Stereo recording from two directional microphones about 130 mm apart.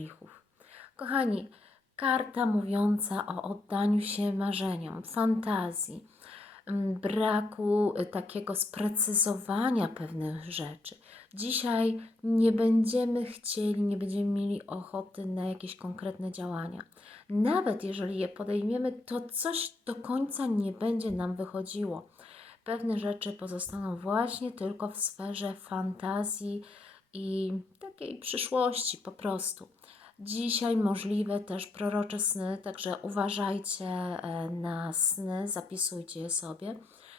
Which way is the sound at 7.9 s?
50° right (ahead or behind).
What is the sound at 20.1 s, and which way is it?
A woman's voice, 45° right (ahead or behind).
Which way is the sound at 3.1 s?
10° right (ahead or behind).